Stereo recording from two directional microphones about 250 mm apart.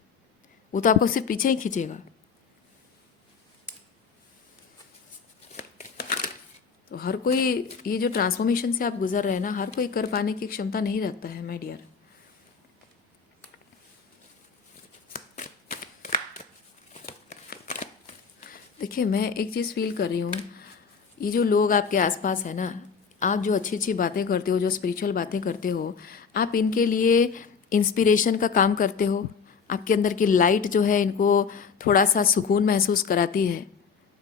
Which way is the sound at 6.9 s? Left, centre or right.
Left.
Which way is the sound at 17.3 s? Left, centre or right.
Left.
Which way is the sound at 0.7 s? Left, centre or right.
Left.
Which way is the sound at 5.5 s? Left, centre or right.
Left.